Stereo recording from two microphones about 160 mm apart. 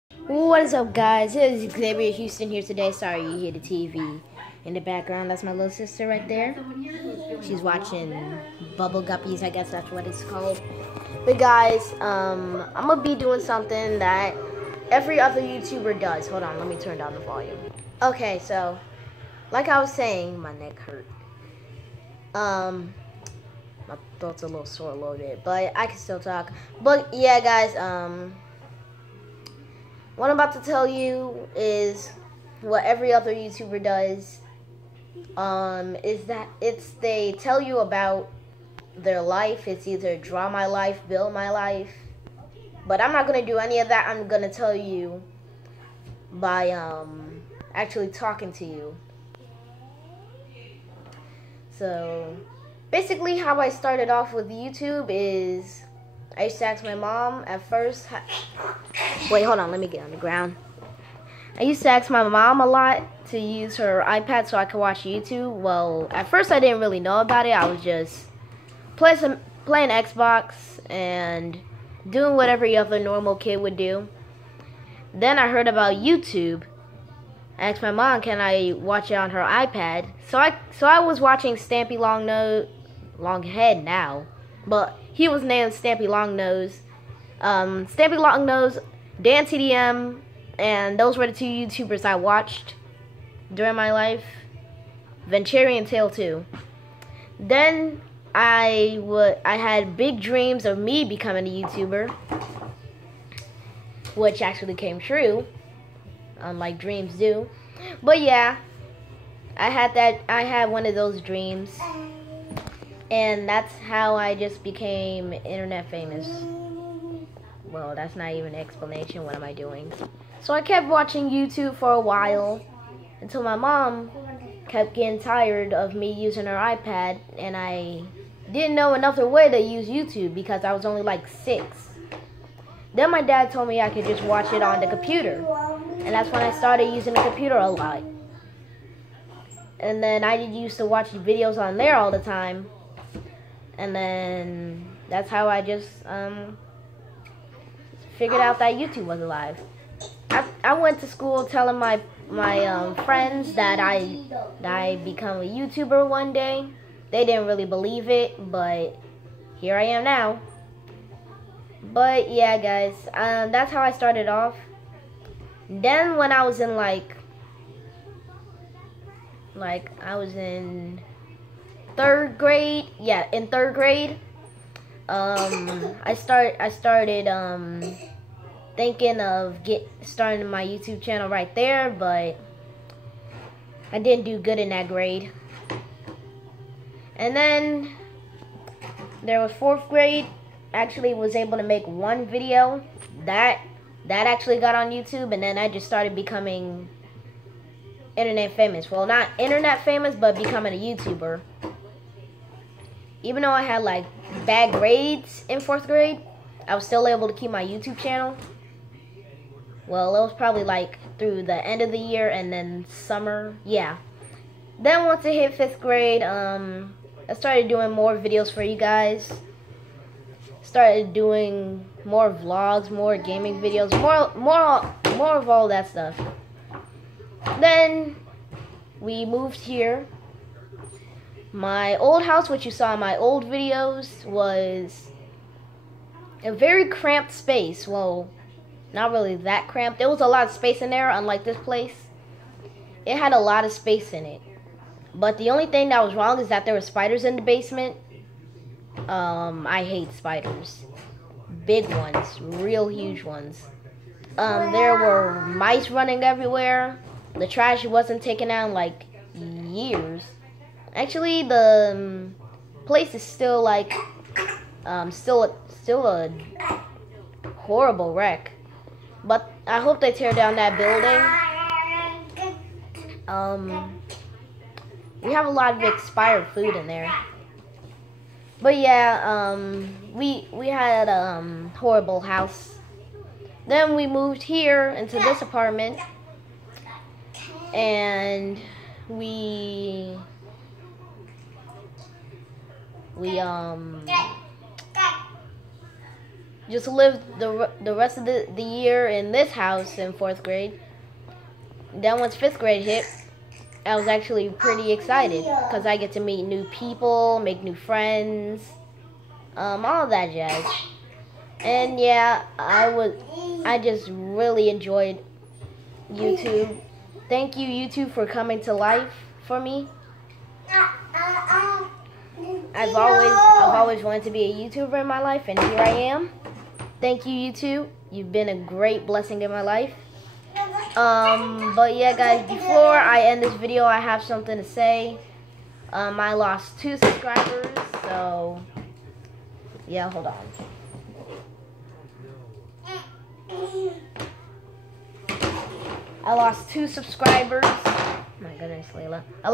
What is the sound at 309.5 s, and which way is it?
A child's voice, centre (ahead or behind).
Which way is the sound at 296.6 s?
Centre (ahead or behind).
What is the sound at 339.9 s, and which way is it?
Speech, 20° right (ahead or behind).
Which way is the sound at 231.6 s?
5° left (ahead or behind).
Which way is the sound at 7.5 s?
55° left (ahead or behind).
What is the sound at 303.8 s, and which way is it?
A child's voice, centre (ahead or behind).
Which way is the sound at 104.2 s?
5° left (ahead or behind).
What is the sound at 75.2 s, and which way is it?
A woman's voice, 5° left (ahead or behind).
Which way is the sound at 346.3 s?
15° right (ahead or behind).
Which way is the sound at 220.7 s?
Centre (ahead or behind).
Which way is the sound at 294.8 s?
5° left (ahead or behind).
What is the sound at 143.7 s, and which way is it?
A woman's voice, 5° left (ahead or behind).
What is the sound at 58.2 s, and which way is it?
Speech, 60° right (ahead or behind).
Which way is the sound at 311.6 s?
5° left (ahead or behind).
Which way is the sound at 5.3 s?
50° left (ahead or behind).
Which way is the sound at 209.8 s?
5° left (ahead or behind).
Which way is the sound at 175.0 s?
10° left (ahead or behind).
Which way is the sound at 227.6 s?
5° left (ahead or behind).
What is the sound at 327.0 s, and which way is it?
A woman's voice, centre (ahead or behind).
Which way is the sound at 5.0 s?
25° left (ahead or behind).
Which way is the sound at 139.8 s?
5° left (ahead or behind).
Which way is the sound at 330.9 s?
Centre (ahead or behind).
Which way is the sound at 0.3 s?
5° left (ahead or behind).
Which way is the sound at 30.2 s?
Centre (ahead or behind).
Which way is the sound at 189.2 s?
10° left (ahead or behind).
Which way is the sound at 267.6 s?
Centre (ahead or behind).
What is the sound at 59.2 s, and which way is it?
A woman's voice, centre (ahead or behind).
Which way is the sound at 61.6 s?
5° left (ahead or behind).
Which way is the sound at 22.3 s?
Centre (ahead or behind).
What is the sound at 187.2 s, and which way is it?
A woman's voice, 5° left (ahead or behind).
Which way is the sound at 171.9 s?
10° left (ahead or behind).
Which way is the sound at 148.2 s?
5° left (ahead or behind).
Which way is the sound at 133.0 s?
5° left (ahead or behind).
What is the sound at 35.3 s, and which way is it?
Speech, centre (ahead or behind).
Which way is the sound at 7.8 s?
40° left (ahead or behind).